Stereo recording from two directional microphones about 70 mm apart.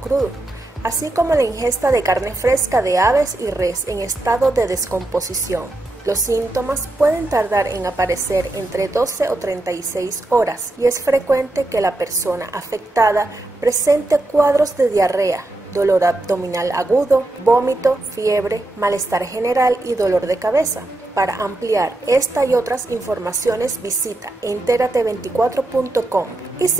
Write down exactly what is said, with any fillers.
crudo, así como la ingesta de carne fresca de aves y res en estado de descomposición. Los síntomas pueden tardar en aparecer entre doce o treinta y seis horas y es frecuente que la persona afectada presente cuadros de diarrea, dolor abdominal agudo, vómito, fiebre, malestar general y dolor de cabeza. Para ampliar esta y otras informaciones visita enterate veinticuatro punto com y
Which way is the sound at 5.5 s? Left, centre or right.
Right.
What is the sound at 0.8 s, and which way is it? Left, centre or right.
A woman's voice, right.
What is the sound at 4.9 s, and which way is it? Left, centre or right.
Speech, right.